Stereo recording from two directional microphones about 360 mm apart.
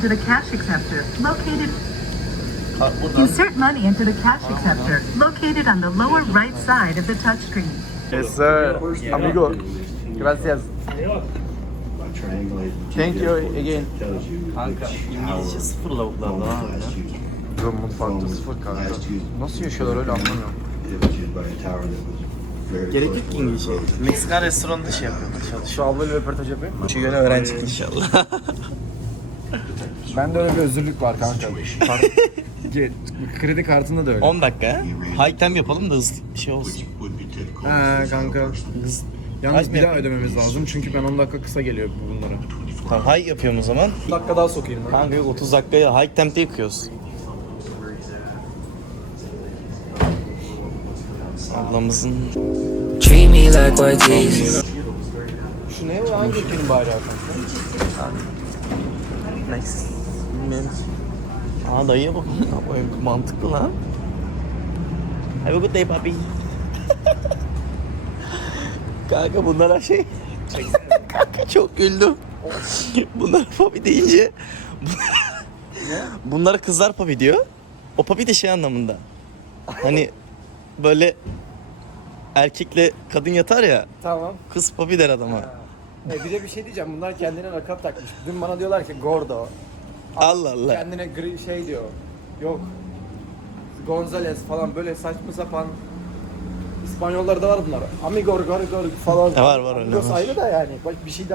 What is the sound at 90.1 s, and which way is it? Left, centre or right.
Speech, centre.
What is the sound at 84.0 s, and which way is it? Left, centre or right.
Speech, centre.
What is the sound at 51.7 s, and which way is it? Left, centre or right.
Speech, right.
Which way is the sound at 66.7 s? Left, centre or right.
Centre.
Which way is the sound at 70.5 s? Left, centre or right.
Centre.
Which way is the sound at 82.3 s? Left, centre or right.
Centre.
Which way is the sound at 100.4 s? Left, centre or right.
Centre.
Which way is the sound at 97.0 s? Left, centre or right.
Centre.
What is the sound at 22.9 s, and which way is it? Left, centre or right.
A man's voice, centre.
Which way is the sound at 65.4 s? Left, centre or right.
Right.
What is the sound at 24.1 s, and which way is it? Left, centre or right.
Speech, centre.